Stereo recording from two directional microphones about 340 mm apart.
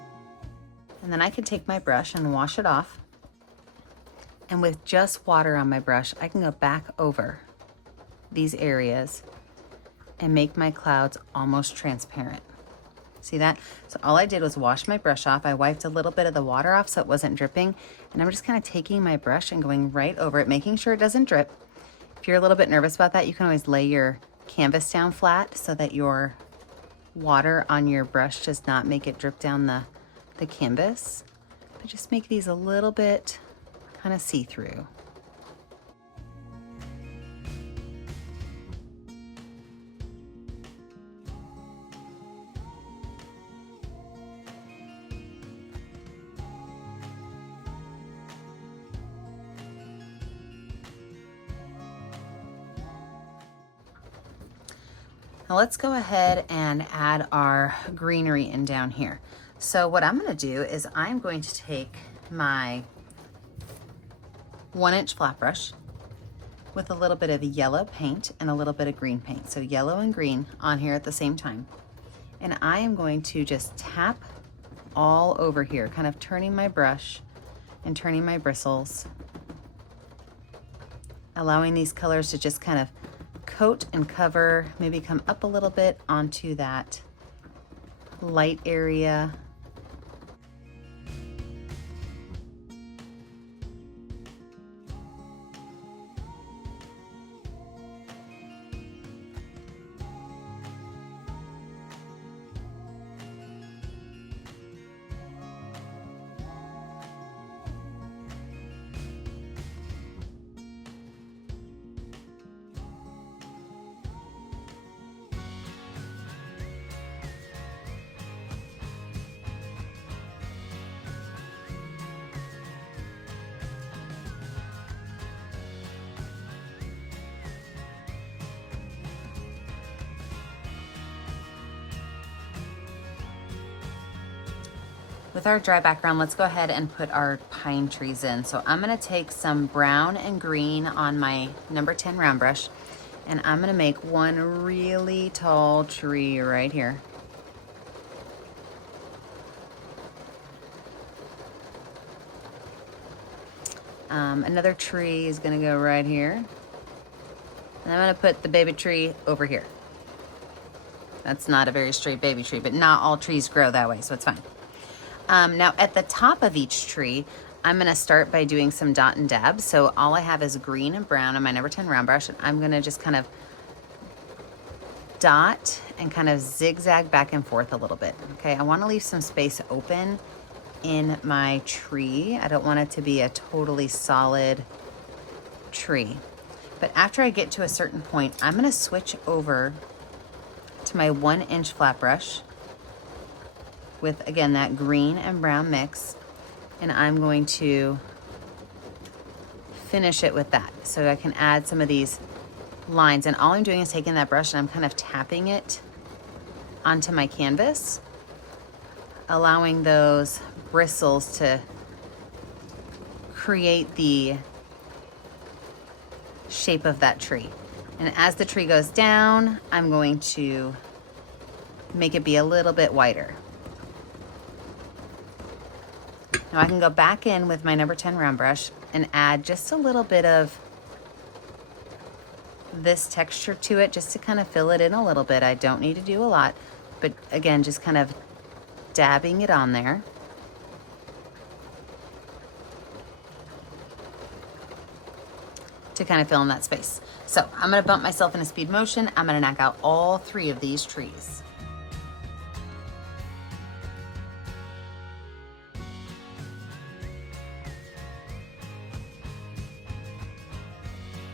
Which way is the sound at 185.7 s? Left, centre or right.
Left.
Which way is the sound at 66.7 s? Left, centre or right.
Centre.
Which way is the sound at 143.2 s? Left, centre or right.
Left.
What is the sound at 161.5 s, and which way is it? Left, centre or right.
Speech, centre.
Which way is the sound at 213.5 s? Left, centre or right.
Left.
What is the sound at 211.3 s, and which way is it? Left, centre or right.
A woman's voice, left.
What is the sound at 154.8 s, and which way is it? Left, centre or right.
Speech, left.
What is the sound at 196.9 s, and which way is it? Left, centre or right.
A woman's voice, left.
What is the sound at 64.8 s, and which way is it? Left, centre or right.
Speech, centre.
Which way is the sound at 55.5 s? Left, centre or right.
Centre.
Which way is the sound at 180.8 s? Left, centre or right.
Centre.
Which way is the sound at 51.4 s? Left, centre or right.
Centre.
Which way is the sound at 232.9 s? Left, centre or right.
Centre.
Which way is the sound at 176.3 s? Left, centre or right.
Left.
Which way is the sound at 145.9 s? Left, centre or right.
Left.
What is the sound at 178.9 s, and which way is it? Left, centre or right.
Speech, left.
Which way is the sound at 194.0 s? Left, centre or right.
Centre.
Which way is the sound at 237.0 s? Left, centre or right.
Left.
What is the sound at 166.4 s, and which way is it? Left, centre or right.
Speech, centre.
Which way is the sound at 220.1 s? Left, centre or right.
Centre.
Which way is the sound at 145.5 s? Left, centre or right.
Left.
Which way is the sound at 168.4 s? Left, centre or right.
Left.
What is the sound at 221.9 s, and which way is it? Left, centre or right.
A woman's voice, left.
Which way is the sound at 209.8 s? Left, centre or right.
Left.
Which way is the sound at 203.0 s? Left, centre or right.
Left.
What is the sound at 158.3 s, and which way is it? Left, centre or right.
Speech, left.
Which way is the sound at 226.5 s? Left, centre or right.
Centre.